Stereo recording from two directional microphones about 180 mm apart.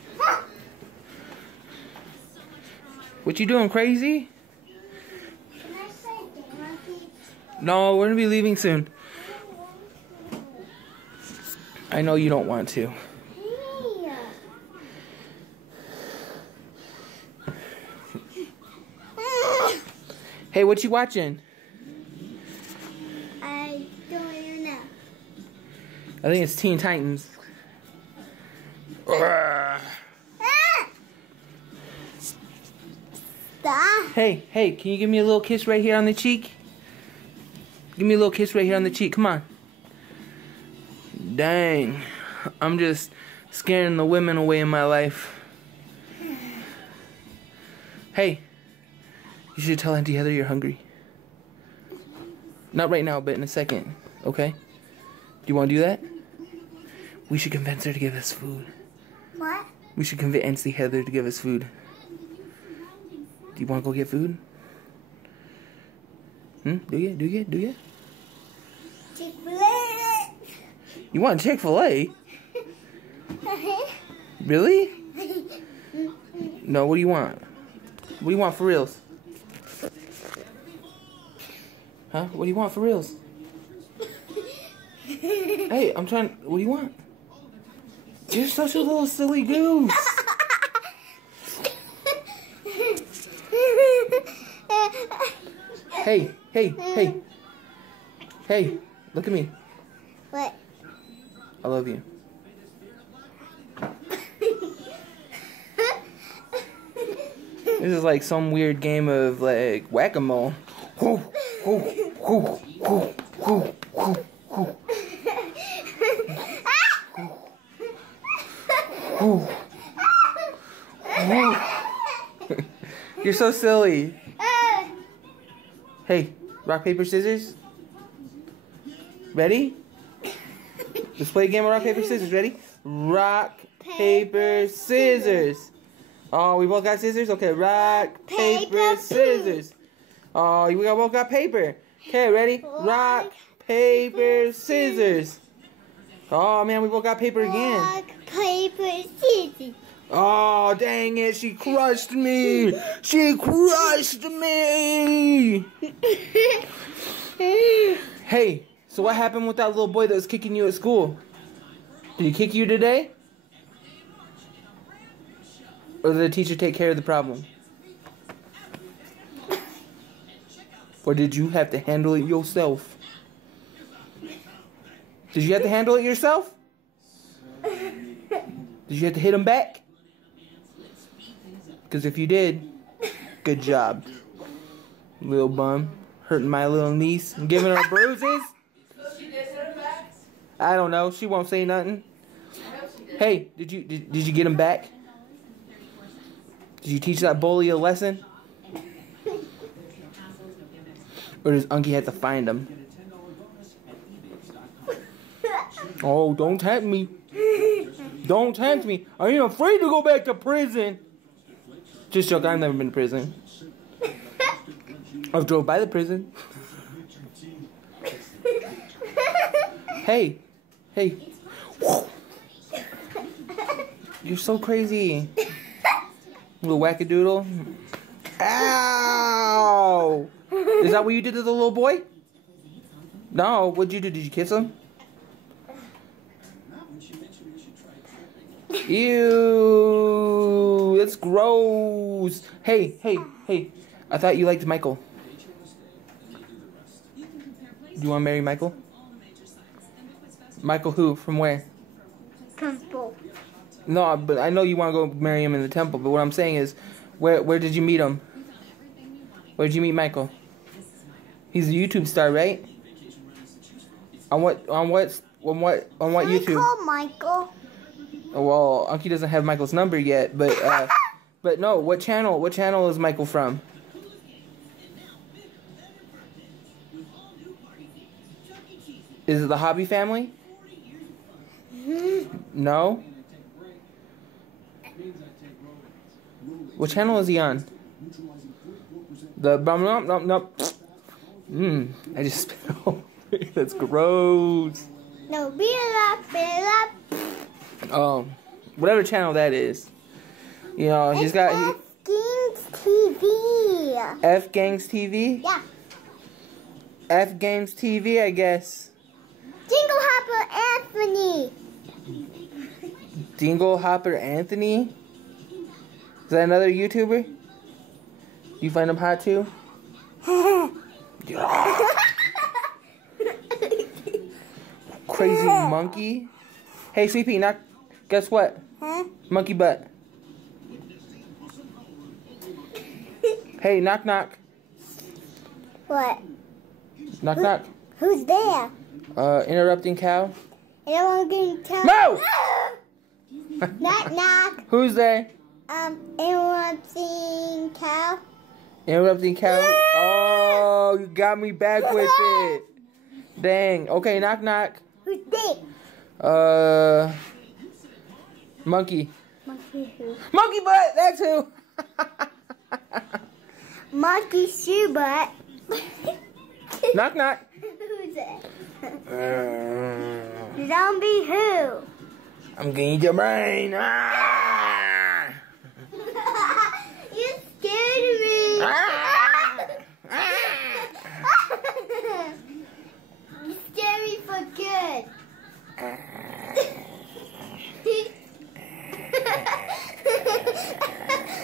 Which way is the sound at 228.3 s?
20° right (ahead or behind).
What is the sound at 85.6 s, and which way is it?
Speech, 10° right (ahead or behind).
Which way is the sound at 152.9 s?
10° right (ahead or behind).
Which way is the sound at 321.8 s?
20° left (ahead or behind).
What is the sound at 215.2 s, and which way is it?
Speech, 25° right (ahead or behind).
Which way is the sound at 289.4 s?
20° right (ahead or behind).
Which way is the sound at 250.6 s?
20° right (ahead or behind).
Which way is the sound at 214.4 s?
10° right (ahead or behind).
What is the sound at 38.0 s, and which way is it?
Speech, centre (ahead or behind).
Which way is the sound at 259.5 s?
20° right (ahead or behind).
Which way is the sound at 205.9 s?
25° right (ahead or behind).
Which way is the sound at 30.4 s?
60° right (ahead or behind).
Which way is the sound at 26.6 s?
20° right (ahead or behind).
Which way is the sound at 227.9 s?
5° left (ahead or behind).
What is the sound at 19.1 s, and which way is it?
Baby cry, 15° left (ahead or behind).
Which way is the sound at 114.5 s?
10° right (ahead or behind).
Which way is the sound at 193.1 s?
25° right (ahead or behind).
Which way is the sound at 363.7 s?
10° left (ahead or behind).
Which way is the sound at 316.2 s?
15° right (ahead or behind).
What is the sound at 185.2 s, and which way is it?
Speech, 25° right (ahead or behind).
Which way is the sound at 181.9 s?
20° right (ahead or behind).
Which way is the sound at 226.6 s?
20° right (ahead or behind).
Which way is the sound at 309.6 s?
20° left (ahead or behind).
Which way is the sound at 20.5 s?
5° right (ahead or behind).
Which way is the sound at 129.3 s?
35° right (ahead or behind).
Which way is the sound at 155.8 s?
40° left (ahead or behind).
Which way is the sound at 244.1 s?
15° right (ahead or behind).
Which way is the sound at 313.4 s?
20° right (ahead or behind).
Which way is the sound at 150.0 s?
40° right (ahead or behind).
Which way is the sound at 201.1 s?
25° right (ahead or behind).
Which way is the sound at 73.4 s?
30° left (ahead or behind).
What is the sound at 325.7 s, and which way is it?
Speech, 15° right (ahead or behind).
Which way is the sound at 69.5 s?
30° left (ahead or behind).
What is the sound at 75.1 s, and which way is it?
Babbling, 15° left (ahead or behind).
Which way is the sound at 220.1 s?
20° right (ahead or behind).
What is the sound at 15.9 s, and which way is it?
Snort, 30° right (ahead or behind).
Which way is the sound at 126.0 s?
10° right (ahead or behind).